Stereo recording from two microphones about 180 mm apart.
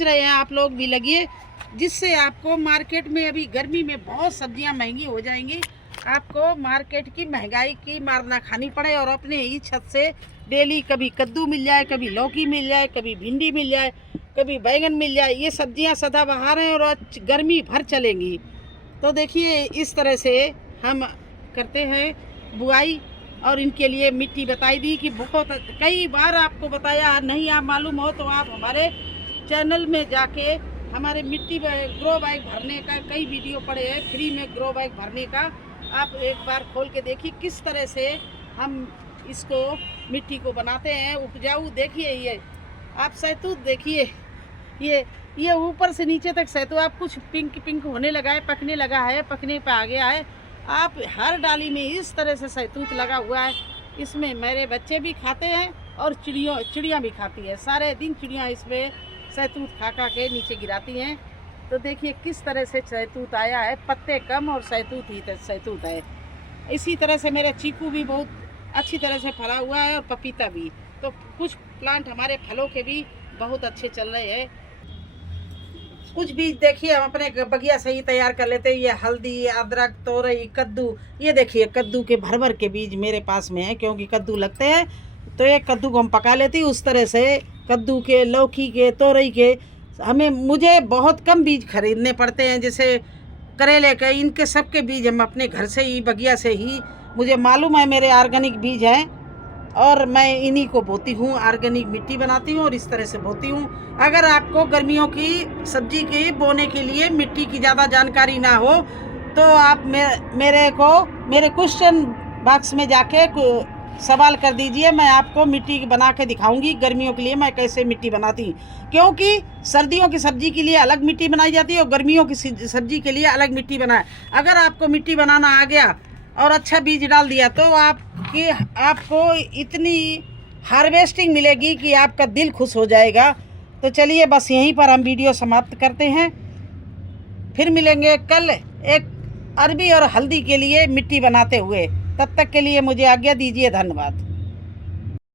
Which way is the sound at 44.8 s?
35° left (ahead or behind).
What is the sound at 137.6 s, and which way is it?
A woman's voice, 55° right (ahead or behind).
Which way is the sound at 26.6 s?
40° left (ahead or behind).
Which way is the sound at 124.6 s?
70° right (ahead or behind).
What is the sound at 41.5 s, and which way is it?
Speech, 50° left (ahead or behind).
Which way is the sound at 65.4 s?
40° left (ahead or behind).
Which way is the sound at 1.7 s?
65° left (ahead or behind).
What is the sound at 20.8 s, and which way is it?
Speech, 45° left (ahead or behind).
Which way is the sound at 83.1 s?
40° right (ahead or behind).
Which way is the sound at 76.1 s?
50° right (ahead or behind).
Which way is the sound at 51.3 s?
40° left (ahead or behind).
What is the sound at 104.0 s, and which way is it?
A woman's voice, 70° right (ahead or behind).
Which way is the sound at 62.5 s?
15° left (ahead or behind).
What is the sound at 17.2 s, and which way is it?
Speech, 45° left (ahead or behind).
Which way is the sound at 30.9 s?
45° left (ahead or behind).